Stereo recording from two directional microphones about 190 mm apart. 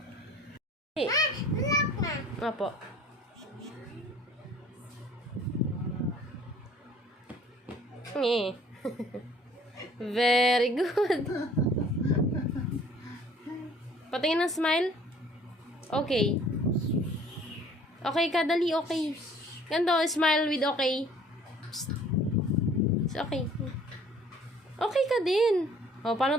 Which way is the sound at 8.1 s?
Centre (ahead or behind).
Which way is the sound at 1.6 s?
20° left (ahead or behind).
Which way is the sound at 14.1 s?
Centre (ahead or behind).